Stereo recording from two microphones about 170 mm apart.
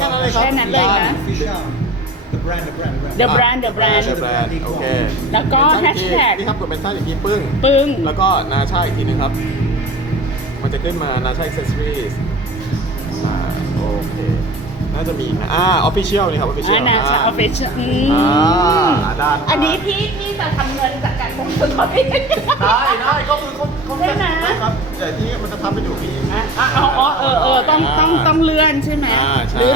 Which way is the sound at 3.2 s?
30° left (ahead or behind).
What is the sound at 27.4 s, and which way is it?
Speech, 30° left (ahead or behind).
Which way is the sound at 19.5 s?
20° left (ahead or behind).